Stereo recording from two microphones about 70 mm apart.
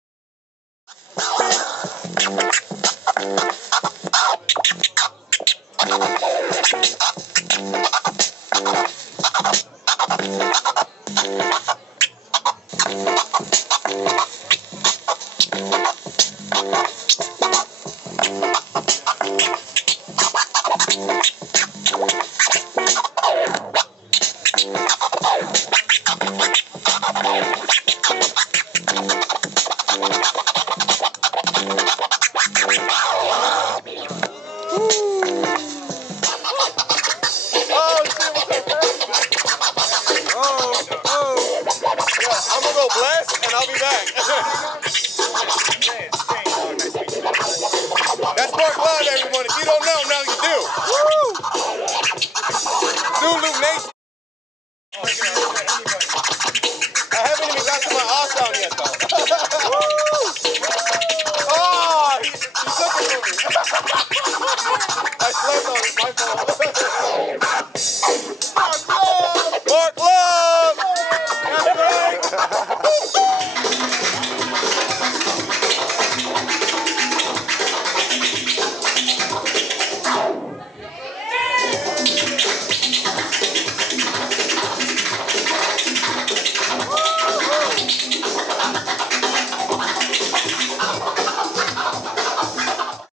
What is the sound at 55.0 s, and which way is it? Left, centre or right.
Music, centre.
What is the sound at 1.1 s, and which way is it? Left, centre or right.
Music, left.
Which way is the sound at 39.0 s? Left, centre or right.
Left.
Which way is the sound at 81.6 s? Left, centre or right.
Centre.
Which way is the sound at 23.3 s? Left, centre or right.
Left.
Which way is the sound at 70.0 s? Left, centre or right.
Centre.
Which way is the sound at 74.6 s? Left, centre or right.
Centre.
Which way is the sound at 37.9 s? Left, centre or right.
Centre.